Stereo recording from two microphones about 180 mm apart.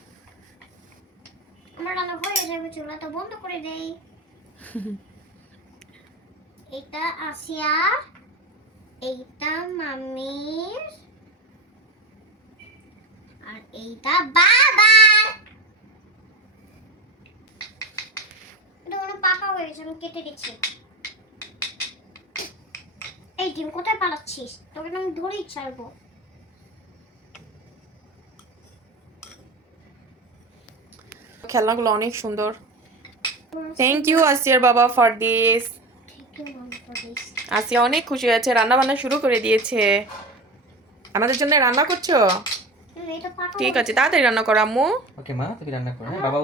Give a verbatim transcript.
আমার রান্না হয়ে যাবে, চুলাটা বন্ধ করে দেই। এটা আসিয়ার, এইটা মামির, আর এইটা বাবার। এটা মনে পাকা হয়ে গেছে, আমি কেটে দিচ্ছি। এই ডিম কোথায় পালাচ্ছিস? তোকে আমি ধরেই ছাড়বো। খেলনাগুলো অনেক সুন্দর। থ্যাংক ইউ আসিয়ার বাবা ফর দিস। আসিয়া অনেক খুশি হয়েছে, রান্না বান্না শুরু করে দিয়েছে। আমাদের জন্য রান্না করছো? ঠিক আছে, তাড়াতাড়ি রান্না করো আম্মু। ওকে মা, তুমি রান্না করো। বাবা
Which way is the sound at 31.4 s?
15° right (ahead or behind).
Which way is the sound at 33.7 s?
15° right (ahead or behind).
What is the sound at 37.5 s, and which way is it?
A woman's voice, 5° right (ahead or behind).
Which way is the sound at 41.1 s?
15° right (ahead or behind).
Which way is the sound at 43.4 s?
5° right (ahead or behind).